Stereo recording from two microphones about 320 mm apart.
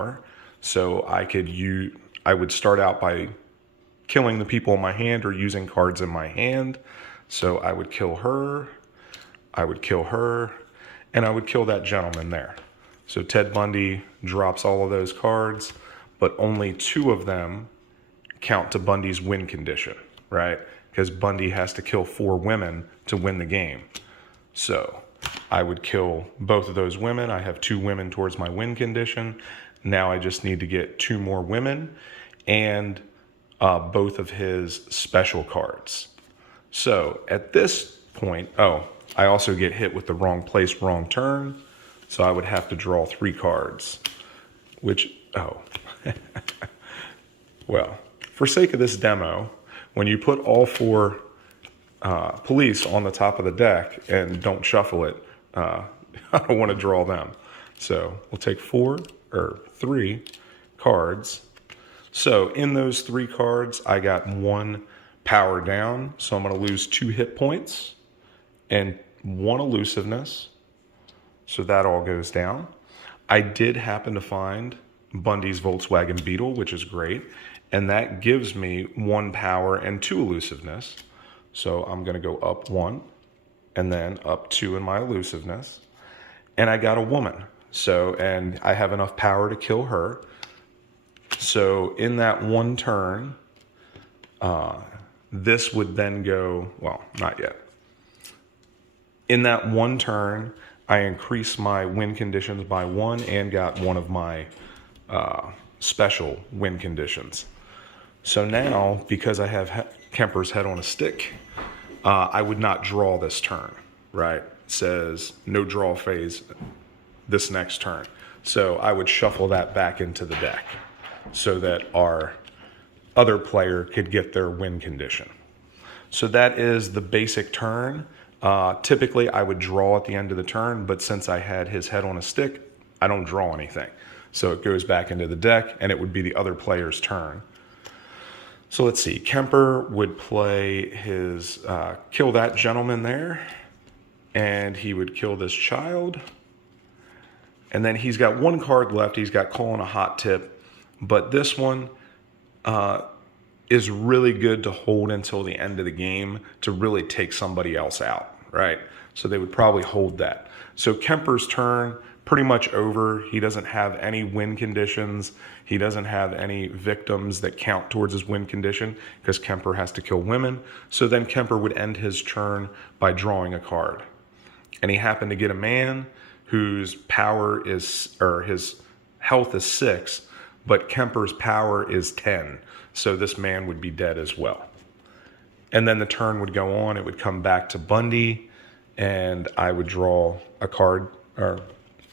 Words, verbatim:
So I could use, I would start out by killing the people in my hand or using cards in my hand. So I would kill her, I would kill her, and I would kill that gentleman there. So Ted Bundy drops all of those cards, but only two of them count to Bundy's win condition, right? Because Bundy has to kill four women to win the game. So I would kill both of those women. I have two women towards my win condition. Now I just need to get two more women and uh, both of his special cards. So at this point, oh, I also get hit with the wrong place, wrong turn. So I would have to draw three cards, which, oh, well, for sake of this demo, when you put all four uh, police on the top of the deck and don't shuffle it, uh, I don't want to draw them. So we'll take four or three cards. So in those three cards, I got one power down. So I'm going to lose two hit points and one elusiveness. So that all goes down. I did happen to find Bundy's Volkswagen Beetle, which is great. And that gives me one power and two elusiveness. So I'm going to go up one and then up two in my elusiveness. And I got a woman. So, and I have enough power to kill her. So in that one turn, uh, this would then go, well, not yet. In that one turn, I increased my win conditions by one and got one of my uh, special win conditions. So now, because I have he Kemper's head on a stick, uh, I would not draw this turn, right? It says no draw phase this next turn. So I would shuffle that back into the deck so that our other player could get their win condition. So that is the basic turn. Uh, typically, I would draw at the end of the turn, but since I had his head on a stick, I don't draw anything. So it goes back into the deck, and it would be the other player's turn. So let's see. Kemper would play his, uh, kill that gentleman there, and he would kill this child. And then he's got one card left. He's got calling a hot tip, but this one uh, is really good to hold until the end of the game to really take somebody else out, right? So they would probably hold that. So Kemper's turn, pretty much over. He doesn't have any win conditions. He doesn't have any victims that count towards his win condition because Kemper has to kill women. So then Kemper would end his turn by drawing a card. And he happened to get a man whose power is, or his health is six, but Kemper's power is ten. So this man would be dead as well. And then the turn would go on. It would come back to Bundy, and I would draw a card, or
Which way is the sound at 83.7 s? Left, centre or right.
Centre.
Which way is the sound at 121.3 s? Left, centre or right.
Centre.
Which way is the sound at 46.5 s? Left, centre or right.
Centre.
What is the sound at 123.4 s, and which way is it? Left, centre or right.
Speech, centre.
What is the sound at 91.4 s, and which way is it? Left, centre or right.
Speech, centre.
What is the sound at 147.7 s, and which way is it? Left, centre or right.
Speech, centre.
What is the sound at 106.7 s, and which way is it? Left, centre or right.
Speech, centre.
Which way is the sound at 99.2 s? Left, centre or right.
Centre.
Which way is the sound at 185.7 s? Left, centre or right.
Centre.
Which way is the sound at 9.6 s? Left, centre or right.
Centre.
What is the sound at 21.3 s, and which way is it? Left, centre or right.
A man's voice, centre.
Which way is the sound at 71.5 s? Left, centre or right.
Centre.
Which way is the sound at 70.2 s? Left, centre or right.
Left.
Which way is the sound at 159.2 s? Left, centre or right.
Centre.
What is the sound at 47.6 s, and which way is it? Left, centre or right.
Speech, centre.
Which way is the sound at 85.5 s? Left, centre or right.
Centre.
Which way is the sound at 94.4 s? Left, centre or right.
Centre.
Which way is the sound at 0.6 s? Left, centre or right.
Centre.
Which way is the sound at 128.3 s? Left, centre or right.
Centre.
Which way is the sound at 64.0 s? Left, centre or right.
Centre.